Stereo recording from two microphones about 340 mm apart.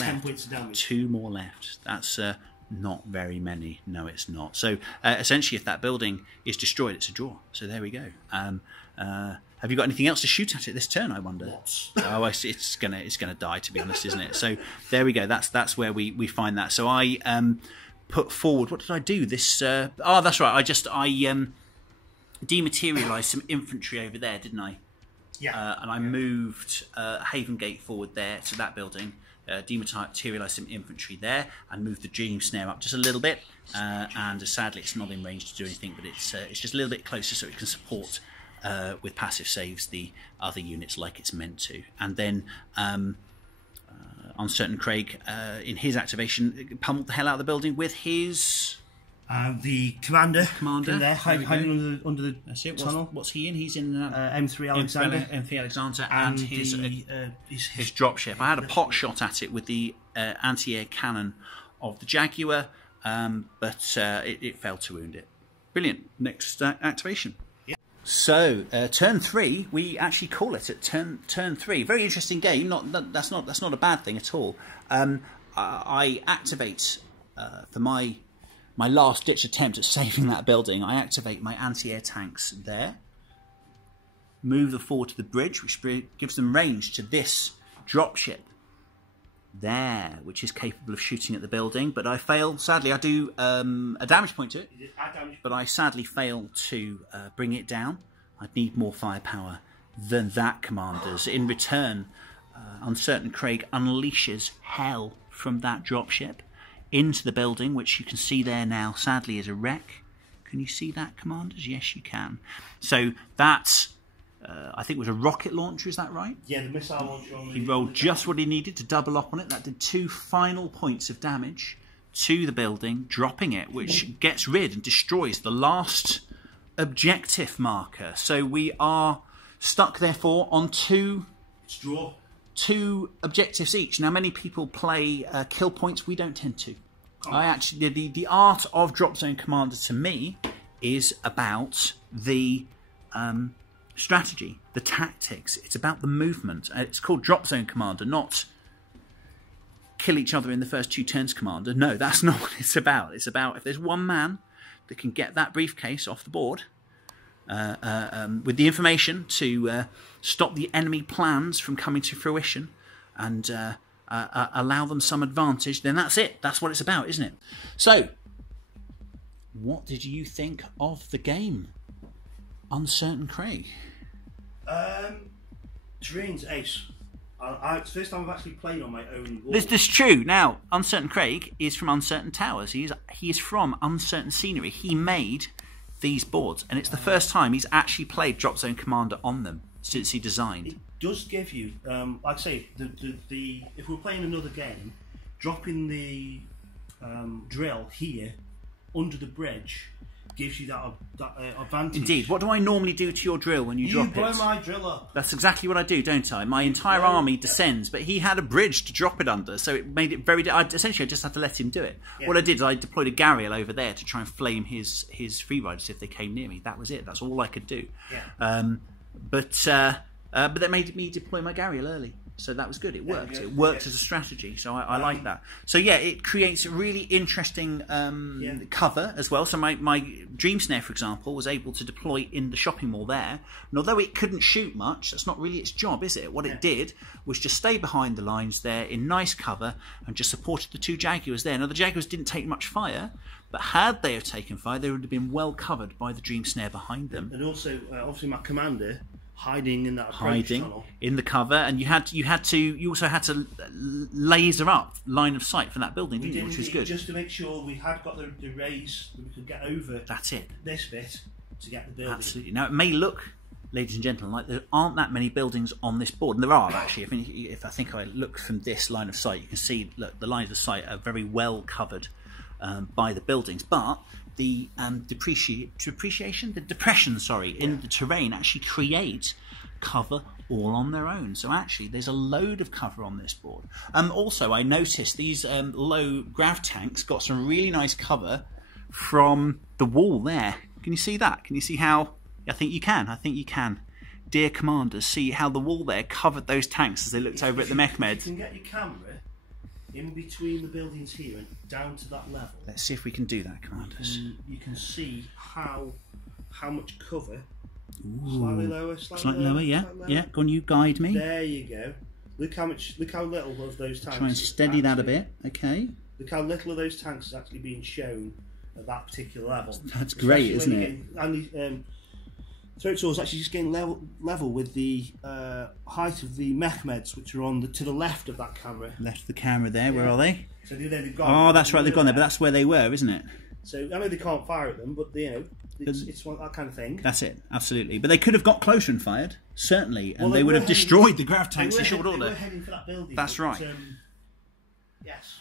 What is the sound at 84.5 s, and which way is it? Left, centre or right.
Speech, centre.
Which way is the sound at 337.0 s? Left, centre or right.
Left.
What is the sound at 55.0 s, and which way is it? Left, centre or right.
Speech, centre.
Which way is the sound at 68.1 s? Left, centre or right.
Centre.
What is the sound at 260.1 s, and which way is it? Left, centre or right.
Speech, centre.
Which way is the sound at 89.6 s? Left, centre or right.
Centre.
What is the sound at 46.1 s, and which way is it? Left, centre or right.
Speech, centre.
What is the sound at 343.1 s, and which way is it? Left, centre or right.
Speech, centre.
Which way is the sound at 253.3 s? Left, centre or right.
Centre.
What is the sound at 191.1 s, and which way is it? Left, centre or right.
Speech, centre.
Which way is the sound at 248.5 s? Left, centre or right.
Right.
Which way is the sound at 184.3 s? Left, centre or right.
Centre.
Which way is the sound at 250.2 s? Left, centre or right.
Centre.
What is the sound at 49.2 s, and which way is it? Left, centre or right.
Speech, left.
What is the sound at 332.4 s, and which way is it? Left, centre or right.
Speech, left.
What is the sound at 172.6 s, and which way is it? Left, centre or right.
Speech, centre.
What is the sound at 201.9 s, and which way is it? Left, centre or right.
Speech, centre.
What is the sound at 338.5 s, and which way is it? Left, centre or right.
Speech, left.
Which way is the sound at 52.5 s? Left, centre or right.
Centre.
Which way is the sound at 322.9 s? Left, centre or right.
Centre.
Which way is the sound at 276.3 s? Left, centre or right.
Centre.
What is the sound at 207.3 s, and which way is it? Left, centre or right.
Speech, centre.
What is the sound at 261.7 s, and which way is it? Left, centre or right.
Speech, centre.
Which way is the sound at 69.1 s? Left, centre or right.
Centre.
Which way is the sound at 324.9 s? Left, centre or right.
Centre.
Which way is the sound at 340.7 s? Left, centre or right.
Centre.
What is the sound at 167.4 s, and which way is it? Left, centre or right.
Speech, centre.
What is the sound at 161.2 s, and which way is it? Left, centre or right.
Speech, centre.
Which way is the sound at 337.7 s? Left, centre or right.
Centre.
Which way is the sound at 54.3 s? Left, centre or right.
Left.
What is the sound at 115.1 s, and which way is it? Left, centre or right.
Speech, centre.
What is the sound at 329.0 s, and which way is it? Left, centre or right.
Speech, left.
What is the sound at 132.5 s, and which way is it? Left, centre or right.
Speech, centre.